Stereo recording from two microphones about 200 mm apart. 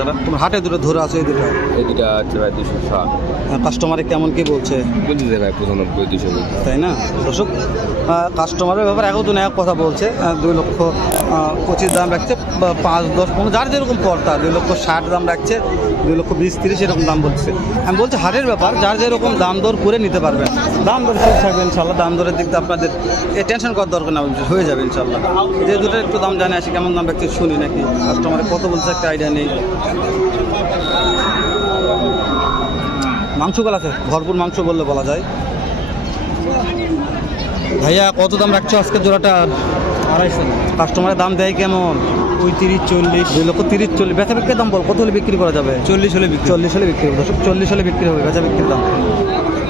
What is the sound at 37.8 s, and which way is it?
Speech, 35° left (ahead or behind).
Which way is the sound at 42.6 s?
50° left (ahead or behind).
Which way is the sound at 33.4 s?
5° right (ahead or behind).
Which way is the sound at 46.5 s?
10° left (ahead or behind).